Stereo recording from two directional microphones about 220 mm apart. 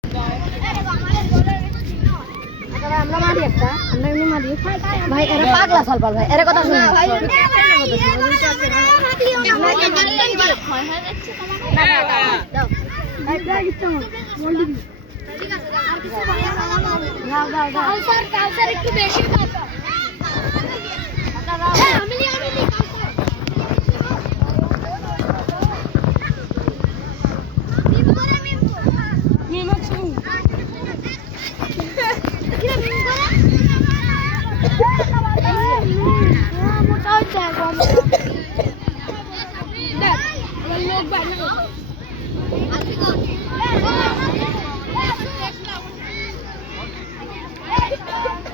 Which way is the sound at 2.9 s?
10° right (ahead or behind).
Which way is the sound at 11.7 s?
45° right (ahead or behind).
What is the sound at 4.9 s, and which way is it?
Speech, 10° right (ahead or behind).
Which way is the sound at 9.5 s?
50° right (ahead or behind).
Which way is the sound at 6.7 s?
30° right (ahead or behind).